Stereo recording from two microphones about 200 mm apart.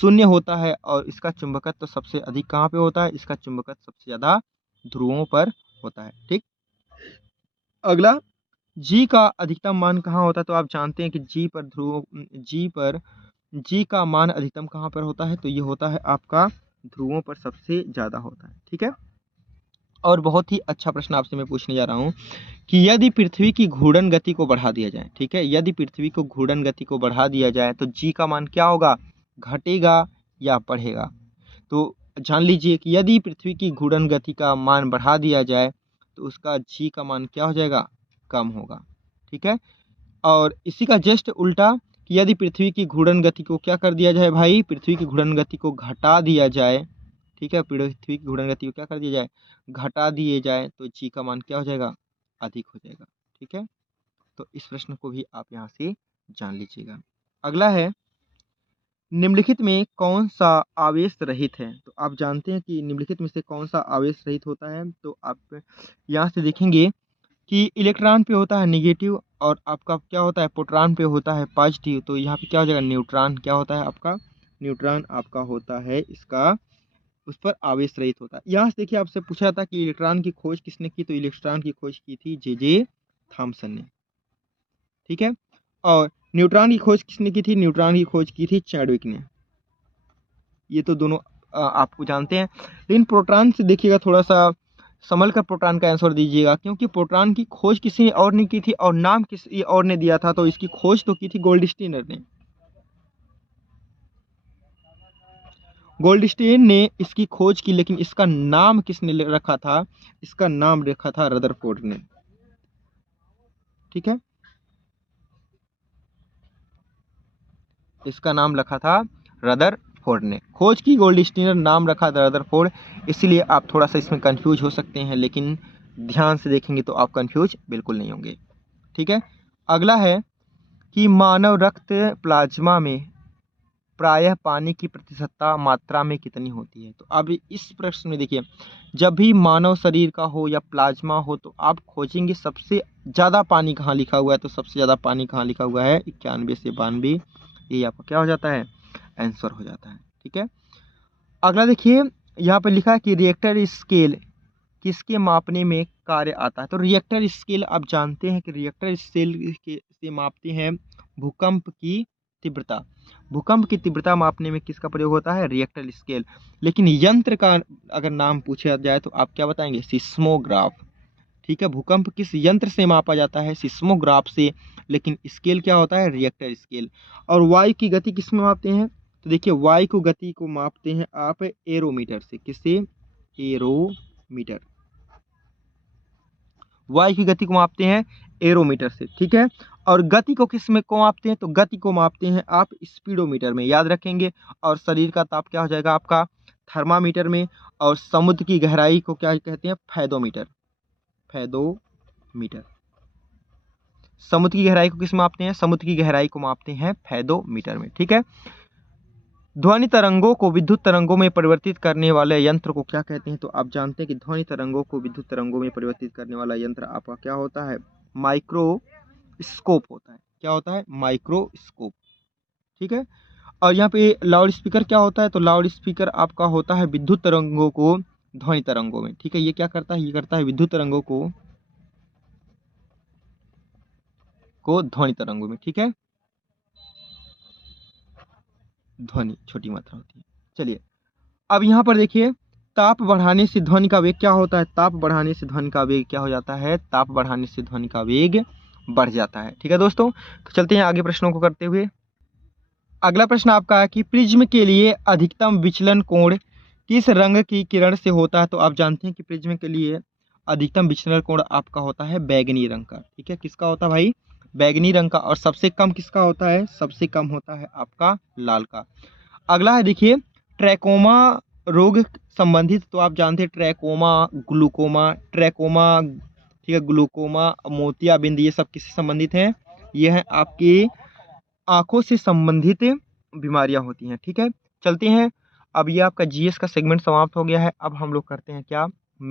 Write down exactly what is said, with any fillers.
शून्य होता है और इसका चुंबकत्व तो सबसे अधिक कहाँ पे होता है, इसका चुंबकत्व सबसे ज़्यादा ध्रुवों पर होता है। ठीक, अगला जी का अधिकतम मान कहाँ होता है, तो आप जानते हैं कि जी पर ध्रुव जी पर जी का मान अधिकतम कहाँ पर होता है, तो ये होता है आपका ध्रुवों पर सबसे ज़्यादा होता है। ठीक है, और बहुत ही अच्छा प्रश्न आपसे मैं पूछने जा रहा हूँ कि यदि पृथ्वी की घूर्णन गति को बढ़ा दिया जाए, ठीक है, यदि पृथ्वी को घूर्णन गति को बढ़ा दिया जाए तो जी का मान क्या होगा, घटेगा या बढ़ेगा। तो जान लीजिए कि यदि पृथ्वी की घूर्णन गति का मान बढ़ा दिया जाए तो उसका जी का मान क्या हो जाएगा, कम होगा। ठीक है, और इसी का जस्ट उल्टा कि यदि पृथ्वी की घूर्णन गति को क्या कर दिया जाए भाई, पृथ्वी की घूर्णन गति को घटा दिया जाए, ठीक है, पृथ्वी की घूर्णन गति को क्या कर दिया जाए, घटा दिए जाए, तो जी का मान क्या हो जाएगा, अधिक हो जाएगा। ठीक है, तो इस प्रश्न को भी आप यहाँ से जान लीजिएगा। अगला है निम्नलिखित में कौन सा आवेश रहित है, तो आप जानते हैं कि निम्नलिखित में से कौन सा आवेश रहित होता है, तो आप यहाँ से देखेंगे कि इलेक्ट्रॉन पे होता है निगेटिव और आपका क्या होता है, प्रोटॉन पे होता है पॉजिटिव, तो यहाँ पे क्या हो जाएगा, न्यूट्रॉन क्या होता है आपका, न्यूट्रॉन आपका होता है इसका उस पर आवेश रहित होता है। यहाँ से देखिए आपसे पूछा जाता कि इलेक्ट्रॉन की खोज किसने की, तो इलेक्ट्रॉन की खोज की थी जे जे थॉमसन ने। ठीक है, और न्यूट्रॉन की खोज किसने की थी, न्यूट्रॉन की खोज की थी चैडविक ने। ये तो दोनों आपको जानते हैं, लेकिन प्रोटॉन से देखिएगा थोड़ा सा संभल कर प्रोटॉन का आंसर दीजिएगा, क्योंकि प्रोटॉन की खोज किसी और ने की थी और नाम किसी और ने दिया था, तो इसकी खोज तो की थी गोल्डस्टीनर ने। गोल्डस्टीन ने इसकी खोज की, लेकिन इसका नाम किसने रखा था, इसका नाम रखा था रदरफोर्ड ने। ठीक है, इसका नाम रखा था रदरफोर्ड ने, खोज की गोल्डस्टीनर, नाम रखा था रदरफोर्ड, इसलिए आप थोड़ा सा इसमें कंफ्यूज हो सकते हैं, लेकिन ध्यान से देखेंगे तो आप कंफ्यूज बिल्कुल नहीं होंगे। ठीक है, अगला है कि मानव रक्त प्लाज्मा में प्रायः पानी की प्रतिशतता मात्रा में कितनी होती है, तो अब इस प्रश्न में देखिए, जब भी मानव शरीर का हो या प्लाज्मा हो तो आप खोजेंगे सबसे ज़्यादा पानी कहाँ लिखा हुआ है, तो सबसे ज़्यादा पानी कहाँ लिखा हुआ है, इक्यानवे से बानवे, ये आपका क्या हो जाता है, आंसर हो जाता है। ठीक है, अगला देखिए यहाँ पे लिखा है कि रिएक्टर स्केल किसके मापने में कार्य आता है, तो रिएक्टर स्केल आप जानते हैं कि रिएक्टर स्केल के से मापते हैं भूकंप की तीव्रता, भूकंप की तीव्रता मापने में किसका प्रयोग होता है, रिएक्टर स्केल। लेकिन यंत्र का अगर नाम पूछा जाए तो आप क्या बताएंगे, सिस्मोग्राफ। ठीक है, भूकंप किस यंत्र से मापा जाता है, सिस्मोग्राफ से, लेकिन स्केल क्या होता है, रिएक्टर स्केल। और वायु की गति किस में मापते हैं, तो देखिए वायु की गति को मापते हैं आप एरोमीटर से, किससे, एरोमीटर, वायु की गति को मापते हैं एरोमीटर से। ठीक है, और गति को किस में को मापते हैं, तो गति को मापते हैं आप स्पीडोमीटर में, याद रखेंगे। और शरीर का ताप क्या हो जाएगा आपका, थर्मामीटर में। और समुद्र की गहराई को क्या कहते हैं, फैदोमीटर, फैदोमीटर। समुद्र की गहराई को किस में मापते हैं, समुद्र की गहराई को मापते हैं फैदोमीटर में। ठीक है, ध्वनि तरंगों को विद्युत तरंगों में परिवर्तित करने वाले यंत्र को क्या कहते हैं, तो आप जानते हैं कि ध्वनि तरंगों को विद्युत तरंगों में परिवर्तित करने वाला यंत्र आपका क्या होता है, माइक्रोस्कोप होता है। क्या होता है, माइक्रोस्कोप। ठीक है, और यहाँ पे लाउड स्पीकर क्या होता है, तो लाउड स्पीकर आपका होता है विद्युत तरंगों को ध्वनि तरंगों में। ठीक है, ये क्या करता है, ये करता है विद्युत तरंगों को को ध्वनि तरंगों में। ठीक है, ध्वनि छोटी मात्रा होती है। चलिए अब यहाँ पर देखिए, ताप बढ़ाने से ध्वनि का वेग क्या होता है, ताप बढ़ाने से ध्वनि का वेग क्या हो जाता है, ताप बढ़ाने से ध्वनि का वेग बढ़ जाता है। ठीक है दोस्तों, तो चलते हैं आगे प्रश्नों को करते हुए। अगला प्रश्न आपका है कि प्रिज्म के लिए अधिकतम विचलन कोण किस रंग की किरण से होता है, तो आप जानते हैं कि प्रिज्म के लिए अधिकतम विचलन कोण आपका होता है बैगनी रंग का। ठीक है, किसका होता है भाई, बैगनी रंग का। और सबसे कम किसका होता है, सबसे कम होता है आपका लाल का। अगला है देखिए, ट्रैकोमा रोग संबंधित, तो आप जानते हैं ट्रैकोमा, ग्लूकोमा, ट्रैकोमा, ठीक है, ग्लूकोमा, मोतियाबिंद, ये सब किससे संबंधित हैं, ये हैं आपकी आंखों से संबंधित बीमारियां होती हैं। ठीक है, चलते हैं, अब ये आपका जीएस का सेगमेंट समाप्त हो गया है। अब हम लोग करते हैं क्या,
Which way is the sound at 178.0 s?
20° right (ahead or behind).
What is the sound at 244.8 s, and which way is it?
Speech, 20° right (ahead or behind).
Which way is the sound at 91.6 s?
15° right (ahead or behind).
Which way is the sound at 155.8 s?
10° right (ahead or behind).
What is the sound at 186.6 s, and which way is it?
Speech, 25° right (ahead or behind).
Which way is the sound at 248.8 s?
15° right (ahead or behind).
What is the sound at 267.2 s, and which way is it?
Speech, 40° right (ahead or behind).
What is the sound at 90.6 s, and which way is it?
Speech, 40° right (ahead or behind).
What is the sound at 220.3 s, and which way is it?
Speech, 35° right (ahead or behind).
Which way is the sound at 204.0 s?
20° right (ahead or behind).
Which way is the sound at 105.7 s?
40° right (ahead or behind).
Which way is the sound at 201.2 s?
25° right (ahead or behind).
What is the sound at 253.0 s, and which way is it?
Speech, 20° right (ahead or behind).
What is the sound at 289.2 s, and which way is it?
Music, 10° right (ahead or behind).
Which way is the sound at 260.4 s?
35° right (ahead or behind).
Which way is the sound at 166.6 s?
30° right (ahead or behind).